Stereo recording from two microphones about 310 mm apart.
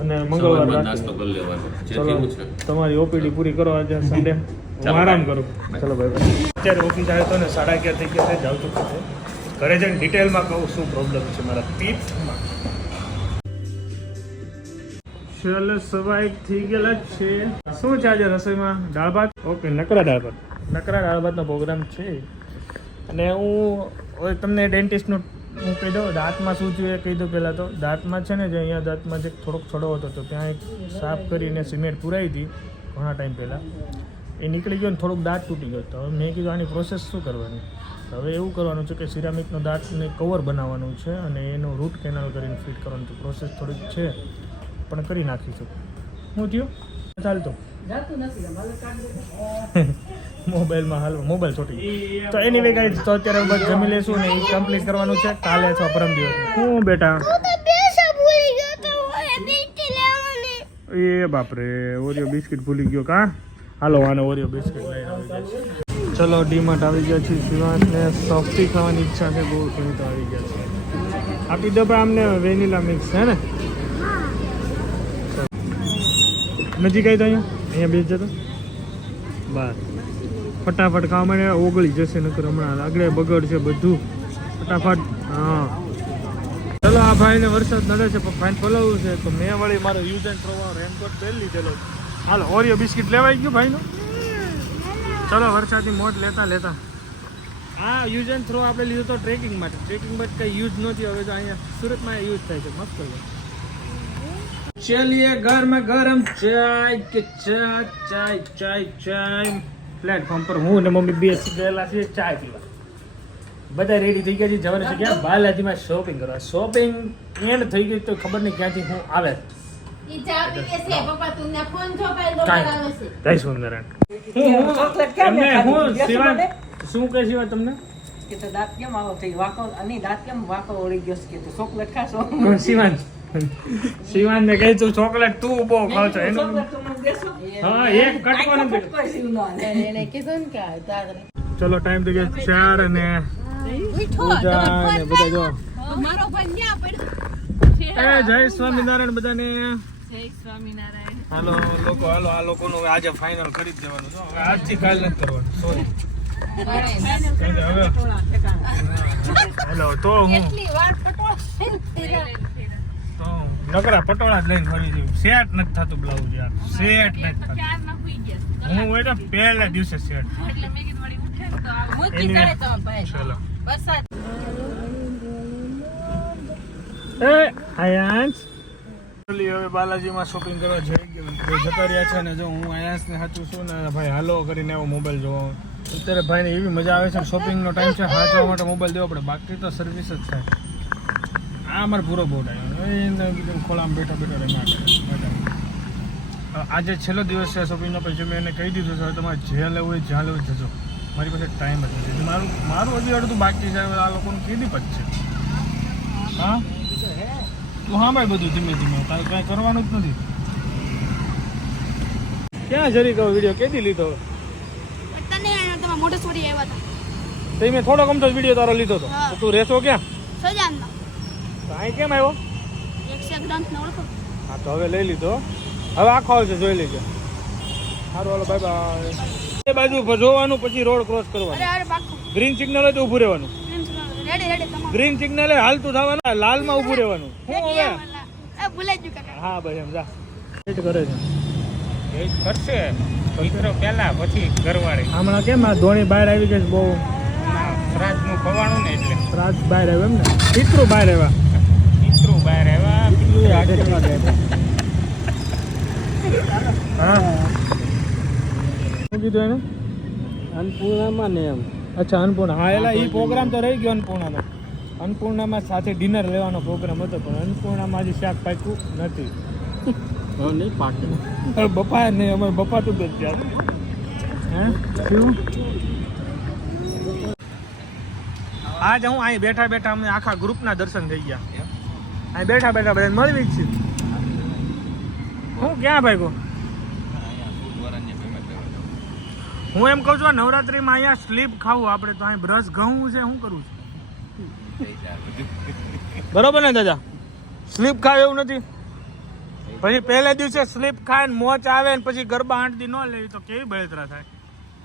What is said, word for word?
અને મંગળવાર નાસ્તો કરી લેવાનો. ચલો તમારી ઓપીડી પૂરી કરો આજે સન્ડે. હું આરામ કરું. ચલો ભાઈ. અત્યારે ઓફિસ આવ્યો તો ને સાડા અગિયાર થઈ ગયા છે. જાઉં છું ઘરે જઈને ડિટેલમાં કહું શું પ્રોબ્લેમ છે મારા પીઠમાં. ચલો સવાઈ થઈ ગયેલા છે. શું છે આજે રસોઈમાં? દાળ ભાત. ઓકે નકરા દાળ ભાત. નકરા દાળ ભાતનો પ્રોગ્રામ છે. અને હું તમને ડેન્ટિસ્ટનું હું કહી દઉં દાંતમાં શું થયું એ કહી દઉં. પહેલાં તો દાંતમાં છે ને જે અહીંયા દાંતમાં જે થોડોક છોડો હતો તો ત્યાં એક સાફ કરીને સિમેન્ટ પુરાવી હતી ઘણા ટાઈમ પહેલાં. એ નીકળી ગયો ને થોડુંક દાંત તૂટી ગયો. તો હવે મેં કીધું આની પ્રોસેસ શું કરવાની. હવે એવું કરવાનું છે કે સિરામિકનો દાંતને કવર બનાવવાનું છે અને એનો રૂટ કેનાલ કરીને ફિટ કરવાનું છે. પ્રોસેસ થોડીક છે પણ કરી નાખીશું. શું થયું? ચાલતું મોબાઈલમાં હાલ મોબાઈલ છોટી. તો એની વે ગાઈસ તો અત્યારે બસ જમી લેશું ને એ કમ્પ્લીટ કરવાનું છે કાલે અથવા પરમ દિવસ. હું બેટા એ બાપરે ઓરિયો બિસ્કિટ ભૂલી ગયો કા. હાલો આને ઓરિયો બિસ્કિટ લઈને આવી જાય. ચલો ડીમાર્ટ આવી ગયા છે. શિવાંશને સોફ્ટી ખાવાની ઈચ્છા છે બહુ. ઘણી તો આવી ગયા છે. આપી દો ભાઈ અમને વેનીલા મિક્સ છે ને. નજીક આવી તો અહીંયા અહીંયા બેસી જતો બસ ફટાફટ ખાવા માટે ઓગળી જશે નકર હમણાં આગળ બગડ છે બધું ફટાફટ. હા ચલો આ ભાઈને વરસાદ નડે છે પણ ફાઇન ફોલાવવું છે તો મેં વળી મારો યુઝ એન્ડ થ્રો રેનકોટ પહેરી લીધેલો. હાલો ઓરિયો બિસ્કિટ લેવાઈ ગયું ભાઈનો. ચલો વરસાદની મોટ લેતા લેતા હા યુઝ એન્ડ થ્રો આપણે લીધો તો ટ્રેકિંગ માટે. ટ્રેકિંગ માટે કંઈ યુઝ નહોતી. હવે તો અહીંયા સુરતમાં યુઝ થાય છે મસ્ત છે. चलिए गरम गरम चाय के चाय चाय चाय चाय. પ્લેટફોર્મ પર હું ને મમ્મી બે ગયેલા છીએ ચાય પીવા. બધા રેડી થઈ ગયા છે. જવાનું છે ક્યાં? બાલાજીમાં શોપિંગ કરવા. શોપિંગ એન્ડ થઈ ગઈ તો ખબર નહીં ક્યાંથી હું આવે. જય સુંદરન. શું કહે છે તમને? દાંત કેમ આવો થઈ વાકો અને દાંત કેમ વાકો ઓળી ગયો છે તો ચોકલેટ ખાશો? શિવાન શિવાન ને કહે તું ચોકલેટ તું બહુ ખાવ છો એનું. હા એક કટકો નથી એને કીધું ને કે ચલો ટાઈમ થઈ ગયો ચાર અને પૂજા ને બધા જો મારો ભાઈ ન્યા પડ્યો. એ જય સ્વામિનારાયણ બધાને. જય સ્વામિનારાયણ. હાલો લોકો હાલો આ લોકોનું આજે ફાઇનલ કરી જ દેવાનું છે. આજથી કાલ નથી કરવાનું, સોરી. હેલો તો હું તો નકરા પટોળા જ લઈને ફરી જઉં. સેટ નથી થતું બ્લાઉઝ યાર, સેટ નથી થતું. હું હોય તો પહેલા દિવસે સેટ. ચલો એ આયાંશ હવે બાલાજીમાં શોપિંગ કરવા જઈ ગયો જતા રહ્યા છે ને. જો હું આયાંશને સાચું છું ને ભાઈ હાલો કરીને એવો મોબાઈલ જોવો. અત્યારે ભાઈને એવી મજા આવે છે, શોપિંગનો ટાઈમ છે, સાચવા માટે મોબાઈલ દેવો પડે, બાકી તો સર્વિસ જ થાય. આ અમારે પૂરો બહુ ટાઈમ કીધું ખોલામાં બેઠા બેઠા રહે માટે. આજે છેલ્લો દિવસ છે શોપિંગનો. પછી મેં એને કહી દીધું છે તમારે જે લેવું હોય જ્યાં લેવું જજો, મારી પાસે ટાઈમ જ નથી. મારું મારું હજી અડધું બાકી છે, આ લોકોનું કીધી પદ છે. હા તું હા ભાઈ બધું ધીમે ધીમે, તારે કાંઈ કરવાનું જ નથી. ક્યાં જરી કહો વિડીયો કેદી લીધો? મેં થોડો ગમતો વિડીયો તારો લીધો હતો. તું રહેશો ક્યાં? અહીં કેમ આવ્યો? હા તો હવે લઈ લીધો, હવે આખો આવશે જોઈ લેજો. સારું હાલો બાય બાય. એ બાજુ જોવાનું પછી રોડ ક્રોસ કરવાનો. ગ્રીન સિગ્નલ હોય તો ઊભું રહેવાનું. ગ્રીન સિગ્નલ હાલતું થવાનું, લાલ માં ઊભું રહેવાનું. હું હવે હા ભાઈ એમ જા વેઇટ કરે છે. વેઇટ કરશે તો પહેલા પછી ઘરવાળી. હમણાં કેમ આ ધોણી બહાર આવી ગઈ બહુ શ્રાદ્ધ નું ખવાનું ને એટલે શ્રાદ્ધ બહાર આવ્યો એમ ને. પિતૃ બહાર આવ્યા, પિતૃ બહાર આવ્યા. હા શું કીધું એને? અન્નપૂર્ણામાં ને એમ. અચ્છા અન્નપૂર્ણા. હા એલા એ પ્રોગ્રામ તો રહી ગયો અન્નપૂર્ણાનો. અન્નપૂર્ણામાં સાથે ડિનર લેવાનો પ્રોગ્રામ હતો, પણ અન્નપૂર્ણામાં હજી શાક પાક્યું નથી. નહીં પાકે બપા નહીં, અમે બપા તો જ ગયા. હે શું આજ હું અહીં બેઠા બેઠા અમને આખા ગ્રુપના દર્શન થઈ ગયા. અહીં બેઠા બેઠા બધા મળવી જ છે. હું ક્યાં ભાઈ હું એમ કહું છું નવરાત્રીમાં અહીંયા સ્લીપ ખાવું આપણે તો અહીં બ્રશ ઘઉં છે. શું કરવું છે? બરોબર ને દાદા? સ્લીપ ખાવ એવું નથી. પછી પહેલા દિવસે સ્લીપ ખાય ને મોચ આવે ને પછી ગરબા આઠ દી ન લેવી તો કેવી બળતરા થાય.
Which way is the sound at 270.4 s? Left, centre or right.
Centre.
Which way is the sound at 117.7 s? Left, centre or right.
Centre.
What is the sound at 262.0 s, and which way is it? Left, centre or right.
Speech, centre.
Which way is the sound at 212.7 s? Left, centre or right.
Centre.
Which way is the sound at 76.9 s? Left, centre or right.
Centre.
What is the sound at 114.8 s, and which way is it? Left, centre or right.
A man's voice, centre.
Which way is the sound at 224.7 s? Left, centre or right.
Centre.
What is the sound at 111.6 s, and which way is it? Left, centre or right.
A man's voice, centre.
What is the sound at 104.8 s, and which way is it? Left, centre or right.
Speech, centre.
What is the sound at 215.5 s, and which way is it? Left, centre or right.
Vehicle, centre.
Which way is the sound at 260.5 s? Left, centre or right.
Centre.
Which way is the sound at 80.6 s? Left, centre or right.
Centre.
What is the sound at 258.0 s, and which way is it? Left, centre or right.
Vehicle, centre.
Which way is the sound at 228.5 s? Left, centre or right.
Centre.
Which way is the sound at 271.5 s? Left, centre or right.
Centre.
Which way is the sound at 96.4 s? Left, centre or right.
Right.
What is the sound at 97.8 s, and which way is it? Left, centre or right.
Speech, left.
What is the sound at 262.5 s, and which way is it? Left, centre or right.
Speech, left.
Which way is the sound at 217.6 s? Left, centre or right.
Centre.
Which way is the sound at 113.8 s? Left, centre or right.
Centre.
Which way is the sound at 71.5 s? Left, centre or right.
Centre.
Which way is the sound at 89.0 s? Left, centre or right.
Centre.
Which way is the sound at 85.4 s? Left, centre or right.
Centre.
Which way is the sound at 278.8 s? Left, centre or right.
Centre.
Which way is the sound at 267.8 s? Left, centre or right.
Centre.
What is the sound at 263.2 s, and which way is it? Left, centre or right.
Speech, centre.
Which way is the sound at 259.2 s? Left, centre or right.
Centre.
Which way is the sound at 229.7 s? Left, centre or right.
Centre.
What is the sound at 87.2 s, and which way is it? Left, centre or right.
Speech, centre.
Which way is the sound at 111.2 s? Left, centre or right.
Left.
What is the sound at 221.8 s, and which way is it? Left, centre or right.
Speech, centre.